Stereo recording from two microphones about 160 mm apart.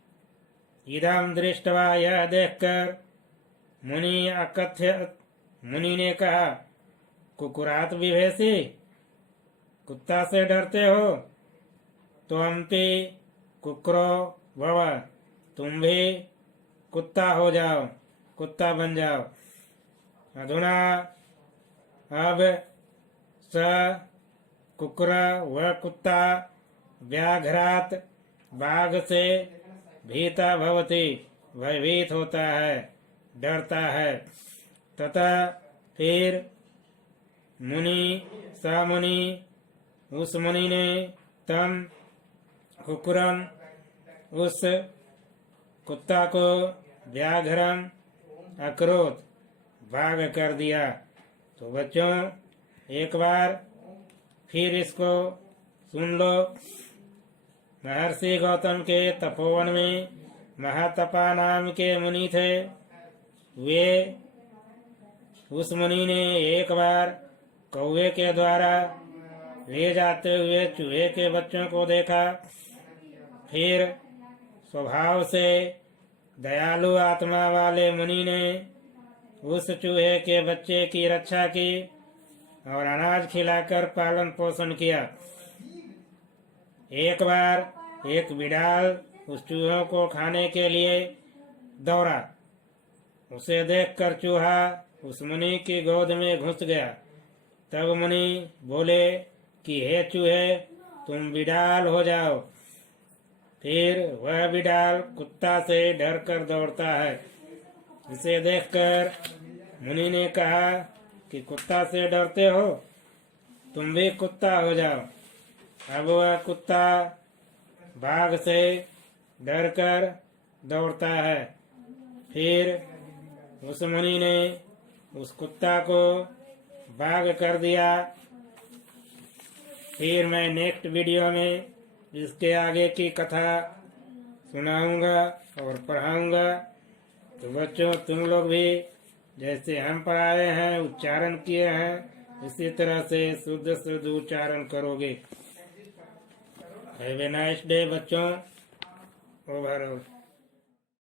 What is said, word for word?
इदं दृष्ट्वा यह देखकर मुनि अकथ्य मुनि ने कहा, कुकुरात विभेसी, कुत्ता से डरते हो तो हमपी कुकरो भव, तुम भी कुत्ता हो जाओ, कुत्ता बन जाओ। अधुना अब स कुकुर व कुत्ता व्याघ्रात बाघ से भीता भवति, भयभीत होता है, डरता है। तथा फिर मुनि स मुनि उस मुनि ने तम कुकुरम उस कुत्ता को व्याघ्रम अक्रोध बाघ कर दिया। तो बच्चों एक बार फिर इसको सुन लो। महर्षि गौतम के तपोवन में महातपा नाम के मुनि थे। वे उस मुनि ने एक बार कौवे के द्वारा ले जाते हुए चूहे के बच्चों को देखा। फिर स्वभाव से दयालु आत्मा वाले मुनि ने उस चूहे के बच्चे की रक्षा की और अनाज खिलाकर पालन पोषण किया। एक बार एक बिड़ाल उस चूहों को खाने के लिए दौड़ा। उसे देखकर चूहा उस मुनि की गोद में घुस गया। तब मुनि बोले कि हे चूहे, तुम बिड़ाल हो जाओ। फिर वह बिड़ाल कुत्ता से डरकर दौड़ता है। इसे देखकर मुनि ने कहा कि कुत्ता से डरते हो, तुम भी कुत्ता हो जाओ। अब वह कुत्ता बाघ से डरकर दौड़ता है। फिर उस मुनि ने उस कुत्ता को बाघ कर दिया। फिर मैं नेक्स्ट वीडियो में इसके आगे की कथा सुनाऊंगा और पढ़ाऊंगा। तो बच्चों तुम लोग भी जैसे हम पढ़ाए हैं, उच्चारण किए हैं, इसी तरह से शुद्ध शुद्ध उच्चारण करोगे। हैव ए नाइस डे बच्चों। ओवरऑल।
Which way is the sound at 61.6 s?
45° left (ahead or behind).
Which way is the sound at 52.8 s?
40° left (ahead or behind).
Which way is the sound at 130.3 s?
45° left (ahead or behind).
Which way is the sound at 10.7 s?
40° left (ahead or behind).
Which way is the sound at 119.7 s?
40° left (ahead or behind).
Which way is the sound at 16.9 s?
60° left (ahead or behind).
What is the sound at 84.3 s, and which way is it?
Speech, 60° left (ahead or behind).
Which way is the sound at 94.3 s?
55° left (ahead or behind).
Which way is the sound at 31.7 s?
55° left (ahead or behind).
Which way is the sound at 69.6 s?
50° left (ahead or behind).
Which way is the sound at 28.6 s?
55° left (ahead or behind).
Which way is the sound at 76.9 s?
60° left (ahead or behind).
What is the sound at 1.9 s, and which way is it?
Speech, 45° left (ahead or behind).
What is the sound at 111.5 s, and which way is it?
Speech, 40° left (ahead or behind).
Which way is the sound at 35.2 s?
45° left (ahead or behind).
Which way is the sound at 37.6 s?
55° left (ahead or behind).